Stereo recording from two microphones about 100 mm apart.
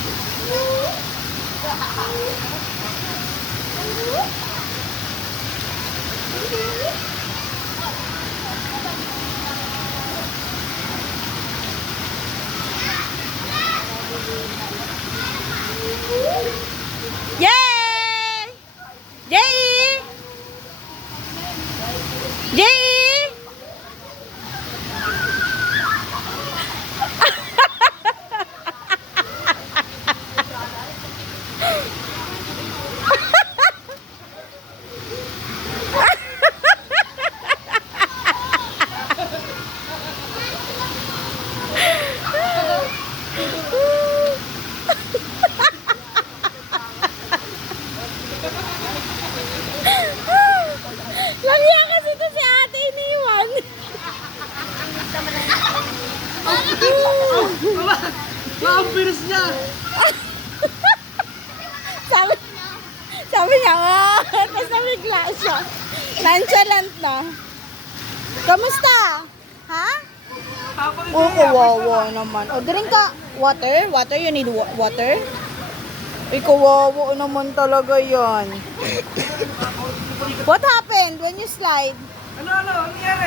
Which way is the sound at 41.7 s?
5° right (ahead or behind).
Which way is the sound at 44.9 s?
40° right (ahead or behind).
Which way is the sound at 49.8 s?
35° right (ahead or behind).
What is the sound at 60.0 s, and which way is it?
Dog, 40° right (ahead or behind).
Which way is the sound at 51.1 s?
45° right (ahead or behind).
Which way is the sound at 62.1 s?
50° right (ahead or behind).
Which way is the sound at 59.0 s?
Centre (ahead or behind).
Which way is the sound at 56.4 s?
10° left (ahead or behind).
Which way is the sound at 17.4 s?
15° right (ahead or behind).